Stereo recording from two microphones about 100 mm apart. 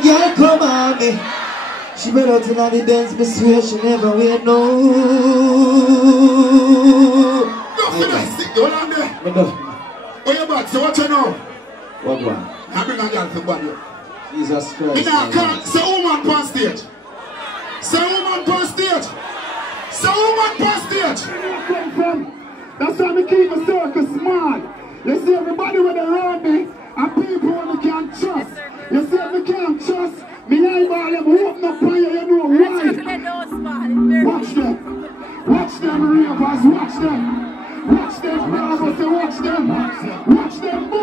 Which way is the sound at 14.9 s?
40° right (ahead or behind).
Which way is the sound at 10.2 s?
40° right (ahead or behind).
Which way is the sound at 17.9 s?
40° right (ahead or behind).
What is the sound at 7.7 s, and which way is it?
Speech, 40° right (ahead or behind).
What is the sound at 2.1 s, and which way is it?
Speech, 35° right (ahead or behind).